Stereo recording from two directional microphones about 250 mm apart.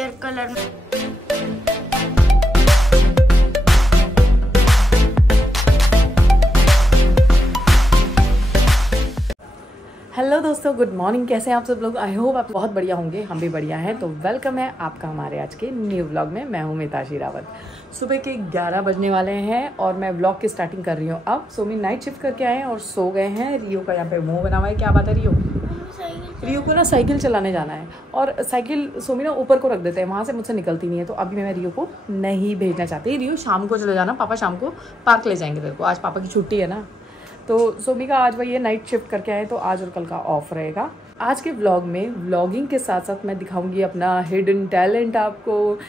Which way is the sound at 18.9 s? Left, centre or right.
Right.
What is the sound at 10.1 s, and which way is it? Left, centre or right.
A woman's voice, centre.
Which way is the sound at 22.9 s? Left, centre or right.
Centre.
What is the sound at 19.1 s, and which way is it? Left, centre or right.
A woman's voice, centre.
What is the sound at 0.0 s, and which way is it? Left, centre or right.
Music, centre.